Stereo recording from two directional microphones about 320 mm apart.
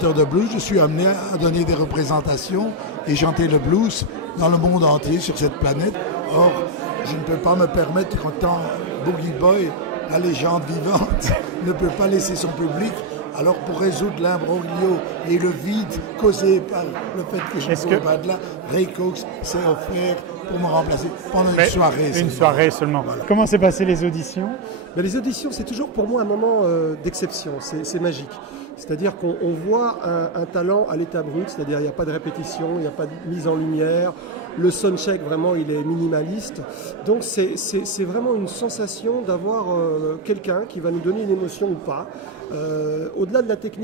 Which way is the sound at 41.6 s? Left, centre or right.
Left.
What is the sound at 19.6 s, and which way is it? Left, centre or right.
A man's voice, left.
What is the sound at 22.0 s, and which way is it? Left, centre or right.
Speech, left.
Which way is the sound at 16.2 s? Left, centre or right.
Left.